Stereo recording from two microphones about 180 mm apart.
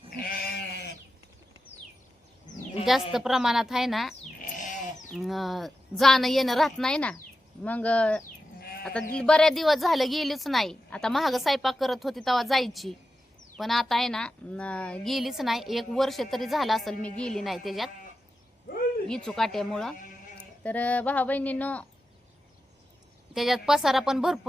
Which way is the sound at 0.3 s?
60° left (ahead or behind).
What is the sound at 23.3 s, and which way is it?
A woman's voice, centre (ahead or behind).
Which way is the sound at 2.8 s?
Centre (ahead or behind).